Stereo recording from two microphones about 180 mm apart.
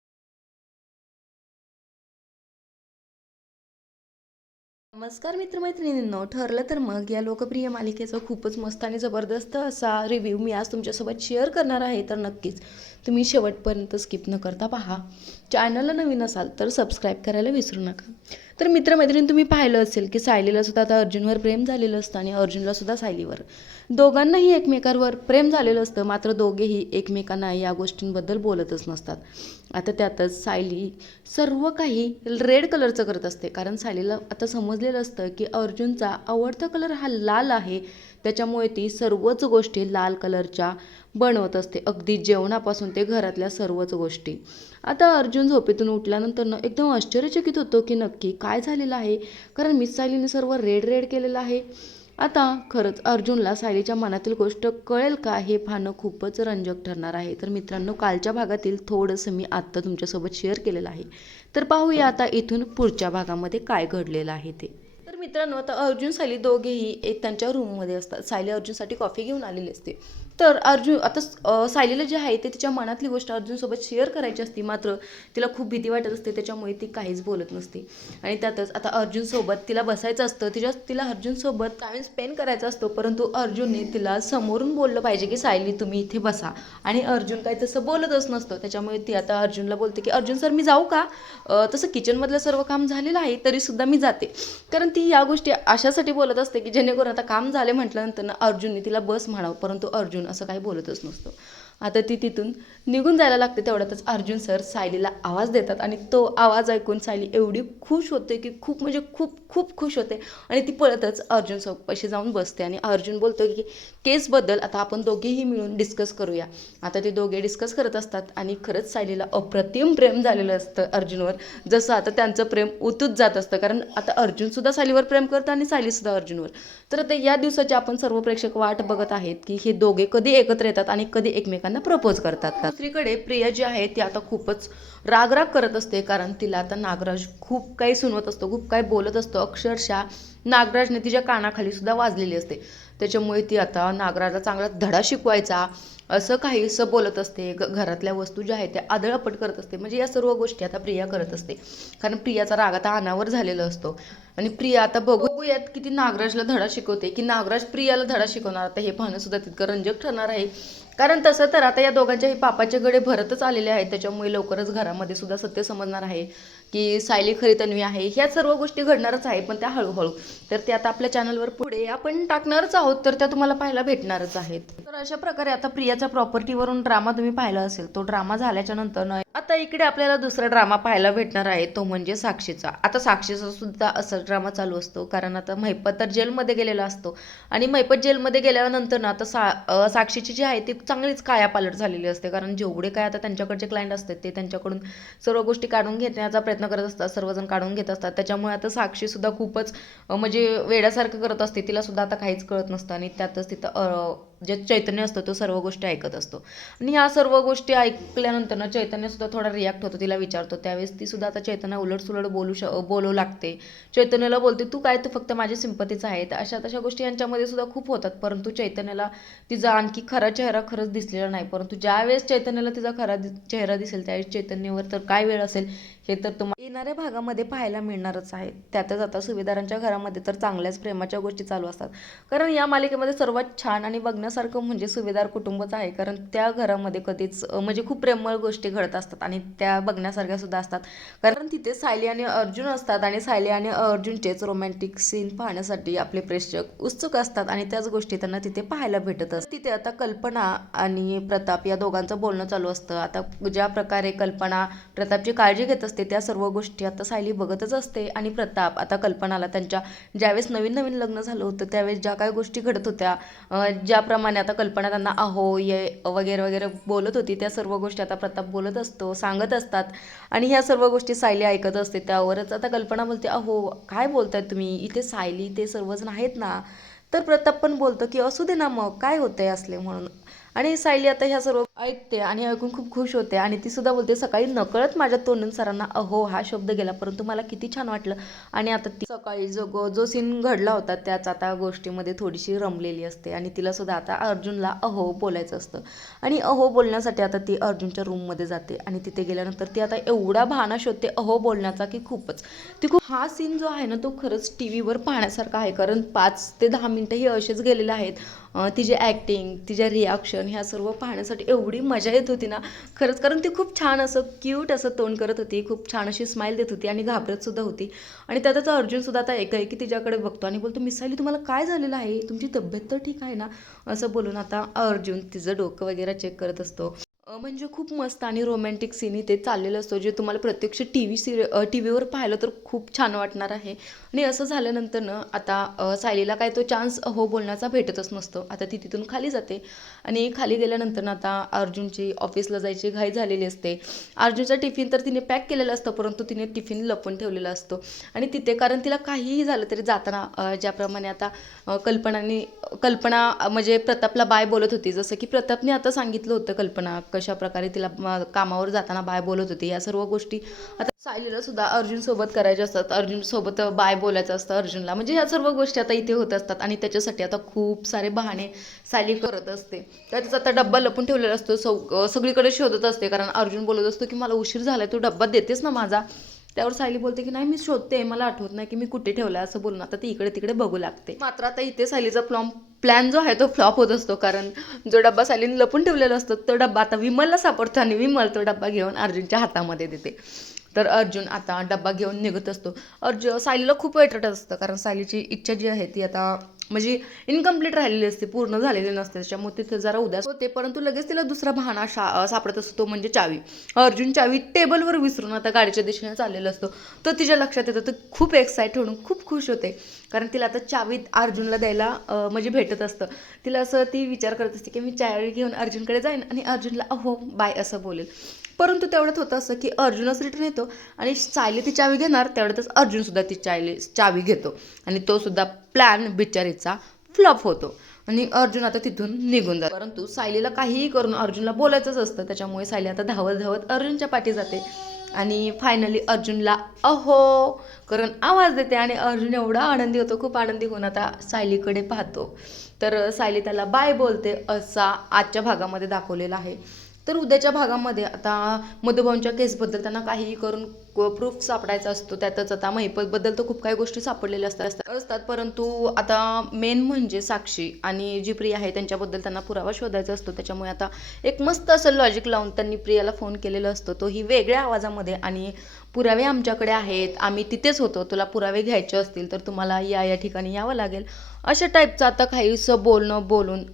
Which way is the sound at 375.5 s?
10° left (ahead or behind).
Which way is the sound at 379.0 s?
10° right (ahead or behind).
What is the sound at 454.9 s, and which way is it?
A woman's voice, 20° right (ahead or behind).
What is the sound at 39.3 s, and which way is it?
A woman's voice, 35° left (ahead or behind).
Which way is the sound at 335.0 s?
10° left (ahead or behind).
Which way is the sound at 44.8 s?
25° left (ahead or behind).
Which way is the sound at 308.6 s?
15° left (ahead or behind).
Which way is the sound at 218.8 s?
15° left (ahead or behind).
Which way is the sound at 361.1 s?
15° right (ahead or behind).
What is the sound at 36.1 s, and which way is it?
Speech, 20° left (ahead or behind).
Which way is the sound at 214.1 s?
10° left (ahead or behind).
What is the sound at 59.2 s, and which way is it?
A woman's voice, 20° left (ahead or behind).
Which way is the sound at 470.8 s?
5° right (ahead or behind).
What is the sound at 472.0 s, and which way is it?
A woman's voice, 15° left (ahead or behind).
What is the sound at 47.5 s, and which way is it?
A woman's voice, 30° left (ahead or behind).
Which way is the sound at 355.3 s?
10° left (ahead or behind).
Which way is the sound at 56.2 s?
10° left (ahead or behind).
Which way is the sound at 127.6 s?
30° left (ahead or behind).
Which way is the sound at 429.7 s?
20° right (ahead or behind).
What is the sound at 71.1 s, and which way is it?
A woman's voice, centre (ahead or behind).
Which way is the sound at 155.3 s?
15° right (ahead or behind).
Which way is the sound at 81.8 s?
15° right (ahead or behind).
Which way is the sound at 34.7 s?
5° left (ahead or behind).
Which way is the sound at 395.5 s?
15° right (ahead or behind).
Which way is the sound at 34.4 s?
25° left (ahead or behind).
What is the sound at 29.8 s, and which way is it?
Speech, 25° left (ahead or behind).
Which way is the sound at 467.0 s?
Centre (ahead or behind).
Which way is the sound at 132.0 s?
10° right (ahead or behind).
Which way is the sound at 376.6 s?
10° right (ahead or behind).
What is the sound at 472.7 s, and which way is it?
Speech, 20° left (ahead or behind).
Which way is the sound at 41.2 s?
20° left (ahead or behind).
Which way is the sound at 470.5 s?
10° left (ahead or behind).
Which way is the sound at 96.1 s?
5° left (ahead or behind).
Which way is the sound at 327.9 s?
5° right (ahead or behind).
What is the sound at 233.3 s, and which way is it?
A woman's voice, centre (ahead or behind).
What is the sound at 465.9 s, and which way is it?
A woman's voice, 15° right (ahead or behind).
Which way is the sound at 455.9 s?
Centre (ahead or behind).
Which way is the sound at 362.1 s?
5° right (ahead or behind).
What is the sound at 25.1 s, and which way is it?
Speech, 20° left (ahead or behind).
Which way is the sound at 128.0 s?
5° left (ahead or behind).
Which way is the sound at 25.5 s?
30° left (ahead or behind).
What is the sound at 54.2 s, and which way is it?
A woman's voice, 25° left (ahead or behind).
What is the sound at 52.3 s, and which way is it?
A woman's voice, 25° left (ahead or behind).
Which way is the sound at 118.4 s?
5° left (ahead or behind).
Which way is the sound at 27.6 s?
10° left (ahead or behind).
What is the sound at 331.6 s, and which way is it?
A woman's voice, 5° left (ahead or behind).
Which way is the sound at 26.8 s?
30° left (ahead or behind).